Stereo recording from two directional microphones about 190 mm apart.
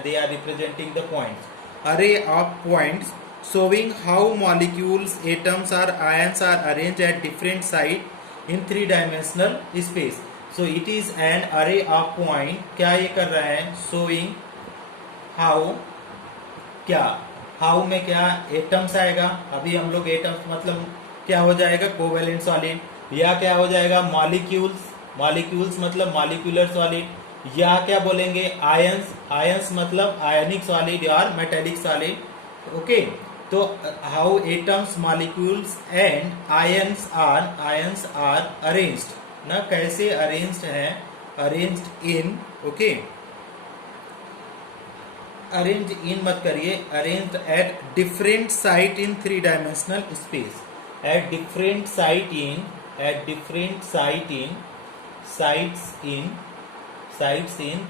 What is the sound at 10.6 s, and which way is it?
Speech, 55° left (ahead or behind).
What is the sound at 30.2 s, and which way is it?
Speech, 45° left (ahead or behind).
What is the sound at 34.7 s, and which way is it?
Speech, 55° left (ahead or behind).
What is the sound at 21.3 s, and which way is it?
Speech, 55° left (ahead or behind).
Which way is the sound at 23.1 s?
40° left (ahead or behind).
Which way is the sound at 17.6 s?
50° left (ahead or behind).